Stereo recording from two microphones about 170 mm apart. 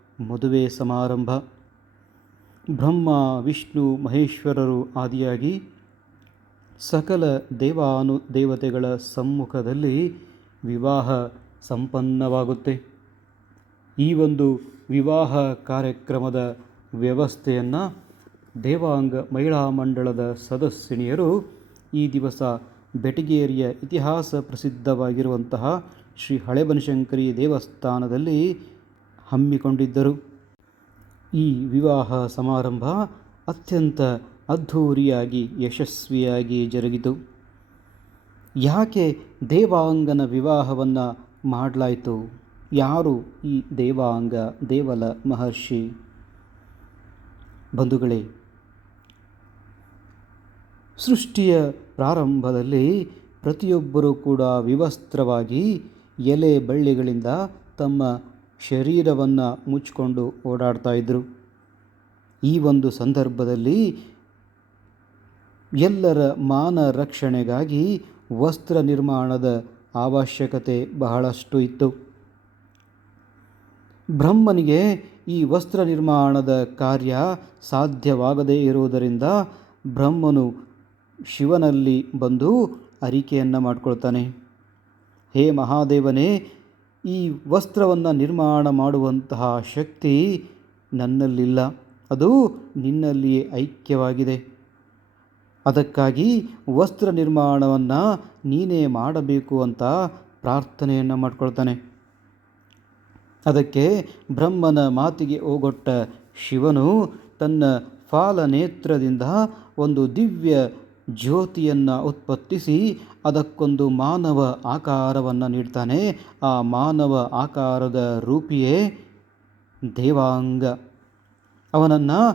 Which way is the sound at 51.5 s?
15° right (ahead or behind).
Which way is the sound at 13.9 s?
10° right (ahead or behind).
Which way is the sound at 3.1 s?
20° right (ahead or behind).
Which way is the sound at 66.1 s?
15° right (ahead or behind).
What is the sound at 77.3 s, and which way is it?
Speech, 5° left (ahead or behind).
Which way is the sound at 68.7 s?
15° right (ahead or behind).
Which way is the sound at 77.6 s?
15° right (ahead or behind).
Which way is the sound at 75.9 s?
15° right (ahead or behind).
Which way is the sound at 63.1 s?
15° right (ahead or behind).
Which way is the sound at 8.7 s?
15° right (ahead or behind).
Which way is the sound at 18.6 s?
10° right (ahead or behind).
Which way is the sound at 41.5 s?
15° right (ahead or behind).